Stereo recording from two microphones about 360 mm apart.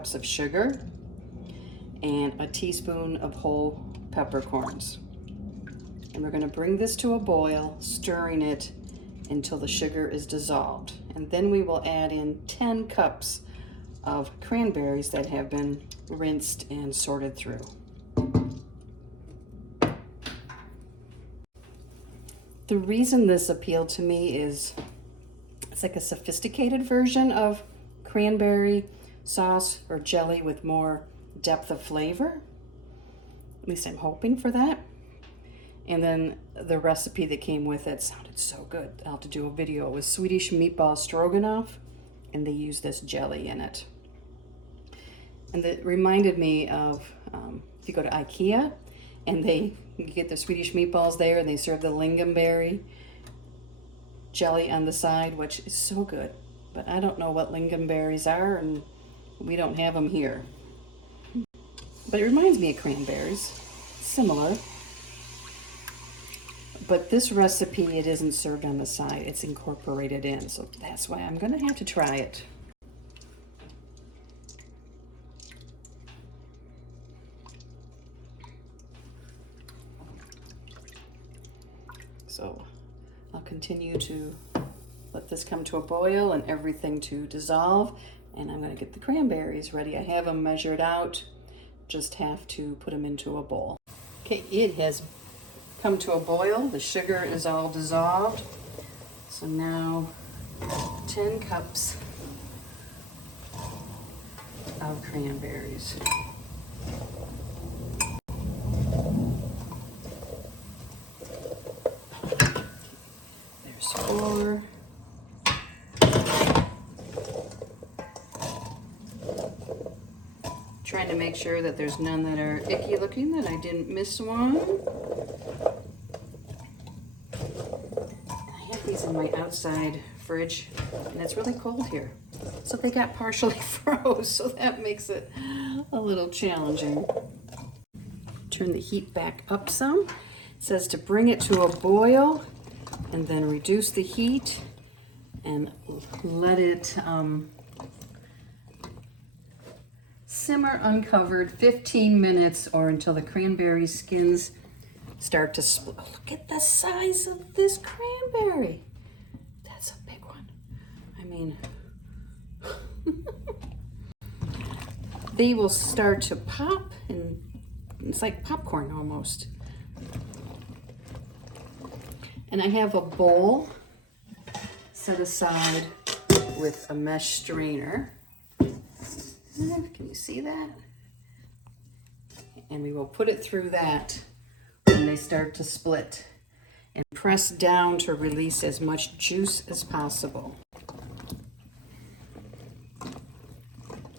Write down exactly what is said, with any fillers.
cups of sugar and a teaspoon of whole peppercorns. And we're going to bring this to a boil, stirring it until the sugar is dissolved. And then we will add in ten cups of cranberries that have been rinsed and sorted through. The reason this appealed to me is it's like a sophisticated version of cranberry sauce or jelly with more depth of flavor. At least I'm hoping for that. And then the recipe that came with it sounded so good. I'll have to do a video. It was Swedish meatball stroganoff, and they used this jelly in it. And it reminded me of, um, if you go to IKEA, and they you get the Swedish meatballs there, and they serve the lingonberry jelly on the side, which is so good. But I don't know what lingonberries are, and we don't have them here. But it reminds me of cranberries, similar. But this recipe, it isn't served on the side, it's incorporated in, so that's why I'm gonna have to try it. So I'll continue to let this come to a boil and everything to dissolve, and I'm gonna get the cranberries ready. I have them measured out, just have to put them into a bowl. Okay, it has come to a boil. The sugar is all dissolved. So now ten cups of cranberries. There's four. Trying to make sure that there's none that are icky looking, that I didn't miss one. I have these in my outside fridge, and it's really cold here. So they got partially froze, so that makes it a little challenging. Turn the heat back up some. It says to bring it to a boil and then reduce the heat and let it um, simmer uncovered fifteen minutes or until the cranberry skins start to split. Oh, look at the size of this cranberry. That's a big one. I mean, they will start to pop, and it's like popcorn almost. And I have a bowl set aside with a mesh strainer. Can you see that? And we will put it through that when they start to split and press down to release as much juice as possible.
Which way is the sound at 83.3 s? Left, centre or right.
Centre.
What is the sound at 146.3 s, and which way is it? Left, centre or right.
Speech, right.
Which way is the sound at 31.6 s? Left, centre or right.
Centre.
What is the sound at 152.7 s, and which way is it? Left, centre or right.
A woman's voice, right.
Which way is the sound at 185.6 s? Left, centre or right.
Right.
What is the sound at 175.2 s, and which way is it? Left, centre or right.
Speech, right.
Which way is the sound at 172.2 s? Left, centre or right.
Centre.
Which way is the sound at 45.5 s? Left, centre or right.
Right.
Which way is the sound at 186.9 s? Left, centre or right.
Right.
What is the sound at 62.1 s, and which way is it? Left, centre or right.
Speech, centre.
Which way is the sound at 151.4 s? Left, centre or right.
Right.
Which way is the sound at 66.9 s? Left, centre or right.
Centre.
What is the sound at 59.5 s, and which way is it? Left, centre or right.
Speech, centre.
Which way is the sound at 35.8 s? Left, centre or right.
Right.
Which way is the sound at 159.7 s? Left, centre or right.
Centre.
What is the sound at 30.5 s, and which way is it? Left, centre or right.
Speech, right.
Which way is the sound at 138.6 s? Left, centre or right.
Centre.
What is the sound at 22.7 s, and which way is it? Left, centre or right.
Speech, centre.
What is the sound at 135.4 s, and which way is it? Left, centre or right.
Speech, centre.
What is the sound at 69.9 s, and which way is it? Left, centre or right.
Speech, centre.